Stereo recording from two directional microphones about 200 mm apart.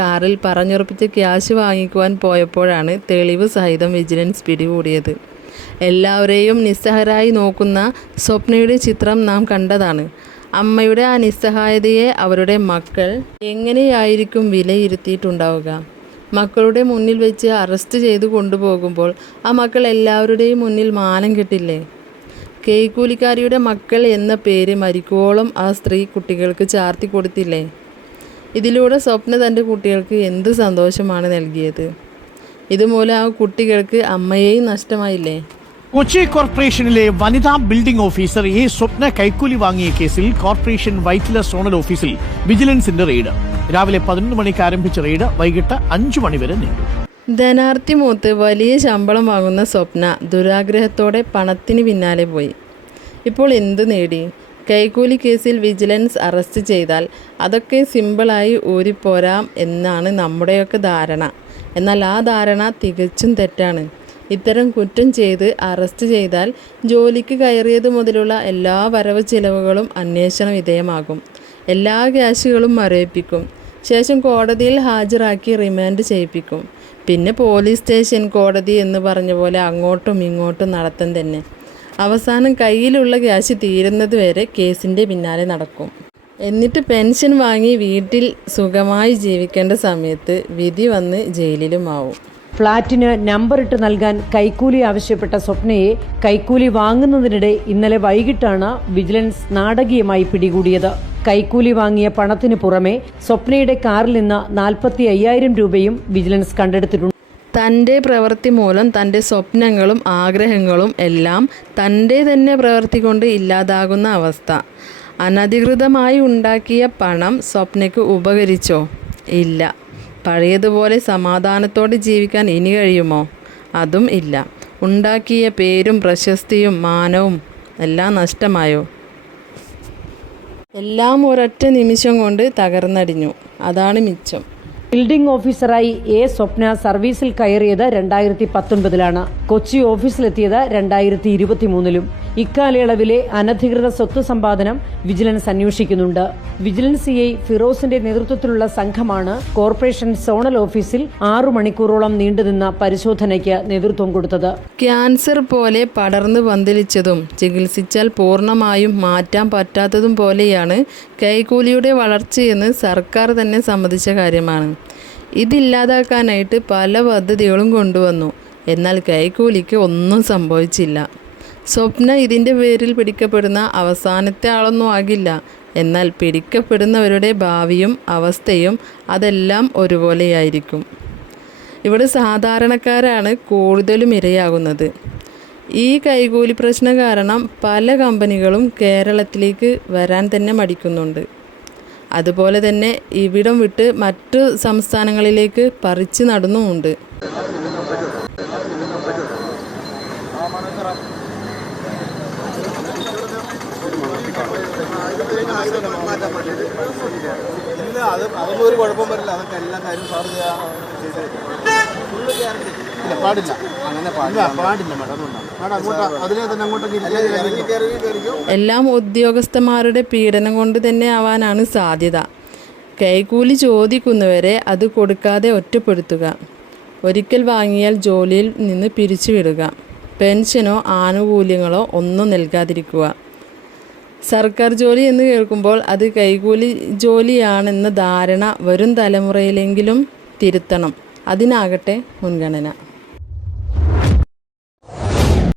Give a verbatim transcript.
കാറിൽ പറഞ്ഞുറപ്പിച്ച് ക്യാഷ് വാങ്ങിക്കുവാൻ പോയപ്പോഴാണ് തെളിവ് സഹിതം വിജിലൻസ് പിടികൂടിയത്. എല്ലാവരെയും നിസ്സഹായരായി നോക്കുന്ന സ്വപ്നയുടെ ചിത്രം നാം കണ്ടതാണ്. അമ്മയുടെ ആ നിസ്സഹായതയെ അവരുടെ മക്കൾ എങ്ങനെയായിരിക്കും വിലയിരുത്തിയിട്ടുണ്ടാവുക? മക്കളുടെ മുന്നിൽ വെച്ച് അറസ്റ്റ് ചെയ്ത് കൊണ്ടുപോകുമ്പോൾ ആ മക്കൾ എല്ലാവരുടെയും മുന്നിൽ മാനം കെട്ടില്ലേ? കൈക്കൂലിക്കാരിയുടെ മക്കൾ എന്ന പേര് മരിക്കോളം ആ സ്ത്രീ കുട്ടികൾക്ക് ചാർത്തി കൊടുത്തില്ലേ? ഇതിലൂടെ സ്വപ്ന തൻ്റെ കുട്ടികൾക്ക് എന്ത് സന്തോഷമാണ് നൽകിയത്? ഇതുമൂലം ആ കുട്ടികൾക്ക് അമ്മയെയും നഷ്ടമായില്ലേ? കൊച്ചി കോർപ്പറേഷനിലെ വനിതാ ബിൽഡിംഗ് ഓഫീസർ എ സ്വപ്ന കൈക്കൂലി വാങ്ങിയ കേസിൽ കോർപ്പറേഷൻ വൈറ്റില സോണൽ ഓഫീസിൽ വിജിലൻസിന്റെ റെയ്ഡ്. രാവിലെ പതിനൊന്ന് മണിക്ക് ആരംഭിച്ച റെയ്ഡ് വൈകിട്ട് അഞ്ചു മണിവരെ നീണ്ടു. ധനാർത്ഥി മൂത്ത് വലിയ ശമ്പളം വാങ്ങുന്ന സ്വപ്ന ദുരാഗ്രഹത്തോടെ പണത്തിന് പിന്നാലെ പോയി. ഇപ്പോൾ എന്തു നേടി? കൈക്കൂലി കേസിൽ വിജിലൻസ് അറസ്റ്റ് ചെയ്താൽ അതൊക്കെ സിമ്പിളായി ഊരിപ്പോരാം എന്നാണ് നമ്മുടെയൊക്കെ ധാരണ. എന്നാൽ ആ ധാരണ തികച്ചും തെറ്റാണ്. ഇത്തരം കുറ്റം ചെയ്ത് അറസ്റ്റ് ചെയ്താൽ ജോലിക്ക് കയറിയത് മുതലുള്ള എല്ലാ വരവ് ചിലവുകളും അന്വേഷണ വിധേയമാകും. എല്ലാ ക്യാഷുകളും മരവിപ്പിക്കും. ശേഷം കോടതിയിൽ ഹാജരാക്കി റിമാൻഡ് ചെയ്യിപ്പിക്കും. പിന്നെ പോലീസ് സ്റ്റേഷൻ, കോടതി എന്ന് പറഞ്ഞ പോലെ അങ്ങോട്ടും ഇങ്ങോട്ടും നടത്തം തന്നെ. അവസാനം കയ്യിലുള്ള ക്യാഷ് തീരുന്നത് വരെ കേസിൻ്റെ പിന്നാലെ നടക്കും. എന്നിട്ട് പെൻഷൻ വാങ്ങി വീട്ടിൽ സുഖമായി ജീവിക്കേണ്ട സമയത്ത് വിധി വന്ന് ജയിലിലും ആവും. ഫ്ളാറ്റിന് നമ്പറിട്ട് നൽകാൻ കൈക്കൂലി ആവശ്യപ്പെട്ട സ്വപ്നയെ കൈക്കൂലി വാങ്ങുന്നതിനിടെ ഇന്നലെ വൈകിട്ടാണ് വിജിലൻസ് നാടകീയമായി പിടികൂടിയത്. കൈക്കൂലി വാങ്ങിയ പണത്തിന് പുറമെ സ്വപ്നയുടെ കാറിൽ നിന്ന് നാൽപ്പത്തി അയ്യായിരം രൂപയും വിജിലൻസ് കണ്ടെടുത്തിട്ടുണ്ട്. തൻ്റെ പ്രവൃത്തി മൂലം തൻ്റെ സ്വപ്നങ്ങളും ആഗ്രഹങ്ങളും എല്ലാം തൻ്റെ തന്നെ പ്രവൃത്തി കൊണ്ട് ഇല്ലാതാകുന്ന അവസ്ഥ. അനധികൃതമായി ഉണ്ടാക്കിയ പണം സ്വപ്നയ്ക്ക് ഉപകരിച്ചോ? ഇല്ല. പഴയതുപോലെ സമാധാനത്തോടെ ജീവിക്കാൻ ഇനി കഴിയുമോ? അതും ഇല്ല. ഉണ്ടാക്കിയ പേരും പ്രശസ്തിയും മാനവും എല്ലാം നഷ്ടമായോ? എല്ലാം ഒരൊറ്റ നിമിഷം കൊണ്ട് തകർന്നടിഞ്ഞു. അതാണ് മിച്ചം. ബിൽഡിംഗ് ഓഫീസറായി എ സ്വപ്ന സർവീസിൽ കയറിയത് രണ്ടായിരത്തി പത്തൊൻപതിലാണ്. കൊച്ചി ഓഫീസിലെത്തിയത് രണ്ടായിരത്തി ഇരുപത്തി മൂന്നിലും. ഇക്കാലയളവിലെ അനധികൃത സ്വത്ത് സമ്പാദനം വിജിലൻസ് അന്വേഷിക്കുന്നുണ്ട്. വിജിലൻസ് സിഐ ഫിറോസിന്റെ നേതൃത്വത്തിലുള്ള സംഘമാണ് കോർപ്പറേഷൻ സോണൽ ഓഫീസിൽ ആറു മണിക്കൂറോളം നീണ്ടുനിന്ന പരിശോധനയ്ക്ക് നേതൃത്വം കൊടുത്തത്. ക്യാൻസർ പോലെ പടർന്നു പന്തലിച്ചതും ചികിത്സിച്ചാൽ പൂർണ്ണമായും മാറ്റാൻ പറ്റാത്തതും പോലെയാണ് കൈക്കൂലിയുടെ വളർച്ചയെന്ന് സർക്കാർ തന്നെ സമ്മതിച്ച കാര്യമാണ്. ഇതില്ലാതാക്കാനായിട്ട് പല പദ്ധതികളും കൊണ്ടുവന്നു. എന്നാൽ കൈക്കൂലിക്ക് ഒന്നും സംഭവിച്ചില്ല. സ്വപ്ന ഇതിൻ്റെ പേരിൽ പിടിക്കപ്പെടുന്ന അവസാനത്തെ ആളൊന്നും ആകില്ല. എന്നാൽ പിടിക്കപ്പെടുന്നവരുടെ ഭാവിയും അവസ്ഥയും അതെല്ലാം ഒരുപോലെയായിരിക്കും. ഇവിടെ സാധാരണക്കാരാണ് കൂടുതലും ഇരയാകുന്നത്. ഈ കൈകൂലി പ്രശ്നം കാരണം പല കമ്പനികളും കേരളത്തിലേക്ക് വരാൻ തന്നെ മടിക്കുന്നുണ്ട്. അതുപോലെ തന്നെ ഇവിടം വിട്ട് മറ്റു സംസ്ഥാനങ്ങളിലേക്ക് പറിച്ചു നടന്നുമുണ്ട്. ഇല്ല, അത് അതൊന്നും ഒരു കുഴപ്പം വരില്ല. അതൊക്കെ എല്ലാ കാര്യവും സാർ ഇല്ല പാടില്ല, അങ്ങനെ പാടില്ല പാടില്ല മേഡം. അതുകൊണ്ടാണ് അങ്ങോട്ട് അതിനെ തന്നെ അങ്ങോട്ടേക്ക് എല്ലാം ഉദ്യോഗസ്ഥന്മാരുടെ പീഡനം കൊണ്ട് തന്നെ ആവാനാണ് സാധ്യത. കൈക്കൂലി ചോദിക്കുന്നവരെ അത് കൊടുക്കാതെ ഒറ്റപ്പെടുത്തുക, ഒരിക്കൽ വാങ്ങിയാൽ ജോലിയിൽ നിന്ന് പിരിച്ചുവിടുക, പെൻഷനോ ആനുകൂല്യങ്ങളോ ഒന്നും നൽകാതിരിക്കുക. സർക്കാർ ജോലി എന്ന് കേൾക്കുമ്പോൾ അത് കൈകൂലി ജോലിയാണെന്ന ധാരണ വരും തലമുറയിലെങ്കിലും തിരുത്തണം. അതിനാകട്ടെ മുൻഗണന.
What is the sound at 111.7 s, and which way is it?
Speech, 45° right (ahead or behind).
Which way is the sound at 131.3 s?
40° right (ahead or behind).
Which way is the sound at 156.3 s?
40° right (ahead or behind).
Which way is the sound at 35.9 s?
Centre (ahead or behind).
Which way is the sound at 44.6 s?
Centre (ahead or behind).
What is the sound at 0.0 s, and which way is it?
Speech, 35° right (ahead or behind).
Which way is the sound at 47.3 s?
35° right (ahead or behind).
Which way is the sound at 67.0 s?
30° right (ahead or behind).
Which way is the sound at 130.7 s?
20° right (ahead or behind).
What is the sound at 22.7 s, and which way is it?
Speech, 35° right (ahead or behind).